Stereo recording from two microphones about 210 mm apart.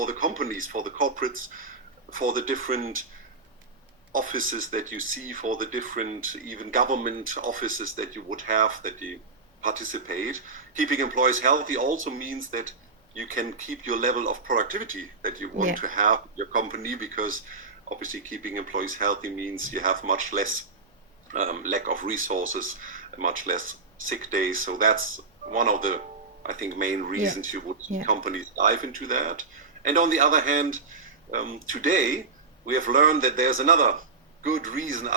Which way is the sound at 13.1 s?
40° right (ahead or behind).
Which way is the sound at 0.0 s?
40° right (ahead or behind).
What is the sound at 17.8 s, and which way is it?
Speech, 40° right (ahead or behind).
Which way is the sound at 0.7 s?
40° right (ahead or behind).